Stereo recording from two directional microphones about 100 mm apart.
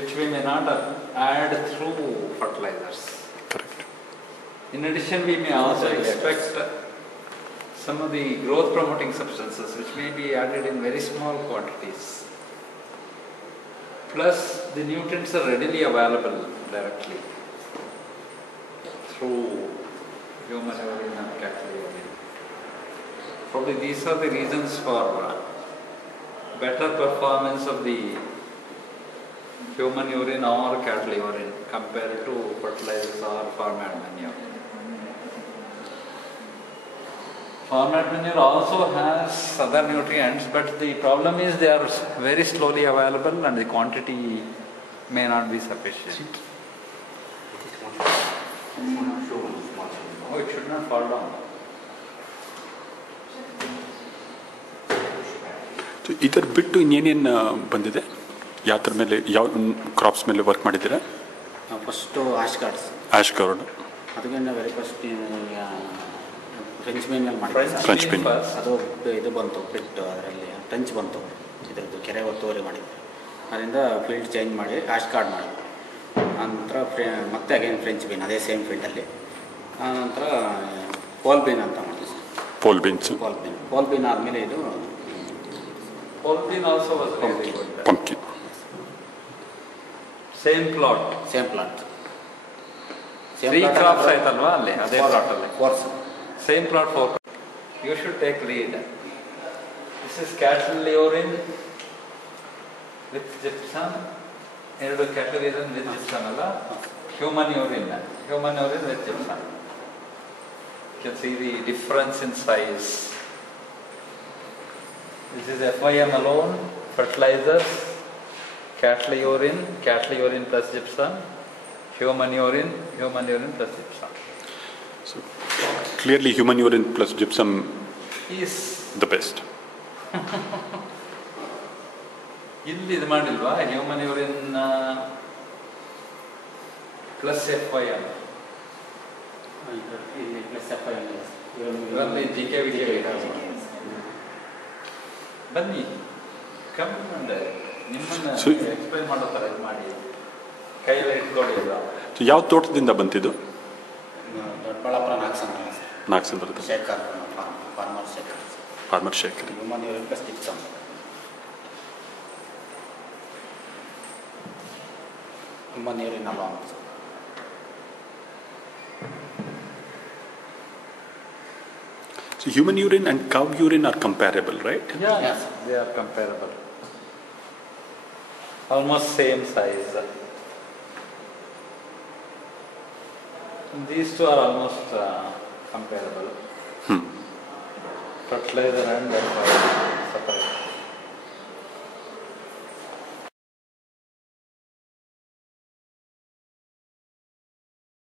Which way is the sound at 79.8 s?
5° right (ahead or behind).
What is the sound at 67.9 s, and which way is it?
A man's voice, 5° right (ahead or behind).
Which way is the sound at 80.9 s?
5° right (ahead or behind).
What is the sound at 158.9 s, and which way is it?
A man's voice, 5° right (ahead or behind).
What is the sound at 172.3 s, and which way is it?
A man's voice, 5° right (ahead or behind).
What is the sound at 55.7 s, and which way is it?
A man's voice, 5° right (ahead or behind).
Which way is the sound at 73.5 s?
5° right (ahead or behind).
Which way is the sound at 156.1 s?
5° right (ahead or behind).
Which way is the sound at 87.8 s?
5° right (ahead or behind).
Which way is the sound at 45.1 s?
30° left (ahead or behind).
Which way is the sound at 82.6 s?
5° right (ahead or behind).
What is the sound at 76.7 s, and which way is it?
A man's voice, 5° right (ahead or behind).